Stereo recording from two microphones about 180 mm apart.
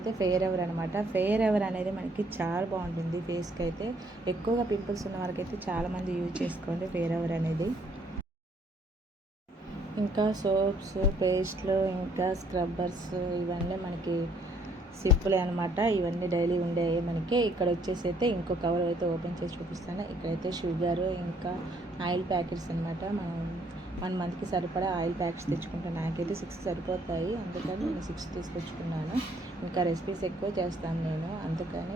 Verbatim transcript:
అయితే fair ever అనమాట. Fair ever అనేది మనకి చాలా బాగుంటుంది ఫేస్కి అయితే. ఎక్కువగా పింపుల్స్ ఉన్న వాళ్ళకైతే చాలామంది యూజ్ చేసుకోండి ఫెయిర్ ఎవర్ అనేది. ఇంకా సోప్స్, పేస్ట్లు, ఇంకా స్క్రబ్బర్స్ ఇవన్నీ మనకి సింపుల్ అనమాట. ఇవన్నీ డైలీ ఉండేవి మనకి. ఇక్కడ వచ్చేసి అయితే ఇంకో కవర్ అయితే ఓపెన్ చేసి చూపిస్తాను. ఇక్కడైతే షుగర్, ఇంకా ఆయిల్ ప్యాకెట్స్ అనమాట. మనం వన్ మంత్కి సరిపడా ఆయిల్ ప్యాకెట్స్ తెచ్చుకుంటాను. నాకైతే సిక్స్ సరిపోతాయి, అందుకని నేను సిక్స్ తీసుకొచ్చుకున్నాను. ఇంకా రెసిపీస్ ఎక్కువ చేస్తాను నేను, అందుకని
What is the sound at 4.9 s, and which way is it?
A woman's voice, 15° right (ahead or behind).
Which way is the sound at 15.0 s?
15° right (ahead or behind).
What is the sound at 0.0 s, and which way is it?
A woman's voice, 20° right (ahead or behind).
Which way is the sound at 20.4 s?
20° right (ahead or behind).